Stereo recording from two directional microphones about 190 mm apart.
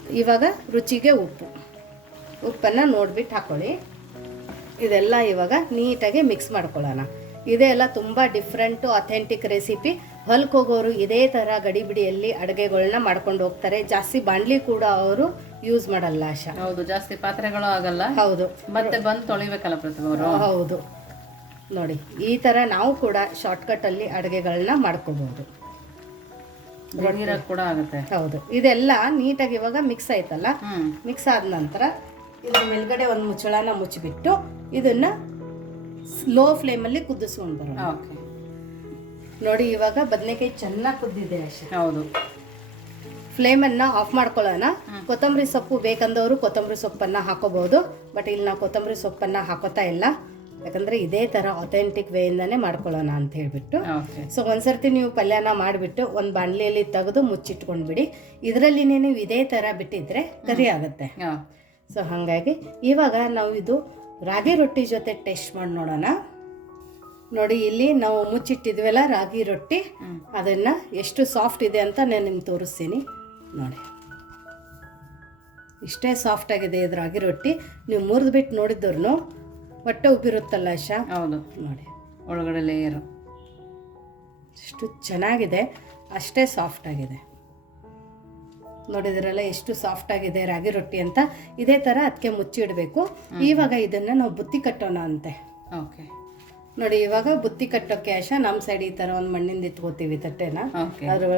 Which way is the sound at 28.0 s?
40° right (ahead or behind).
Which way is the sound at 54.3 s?
45° right (ahead or behind).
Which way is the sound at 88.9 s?
45° right (ahead or behind).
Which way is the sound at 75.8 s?
45° right (ahead or behind).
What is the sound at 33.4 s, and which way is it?
A woman's voice, 50° right (ahead or behind).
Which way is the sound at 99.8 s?
30° right (ahead or behind).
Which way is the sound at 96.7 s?
45° right (ahead or behind).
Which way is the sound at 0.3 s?
45° right (ahead or behind).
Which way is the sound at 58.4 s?
45° right (ahead or behind).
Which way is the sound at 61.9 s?
35° right (ahead or behind).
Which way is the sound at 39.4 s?
50° right (ahead or behind).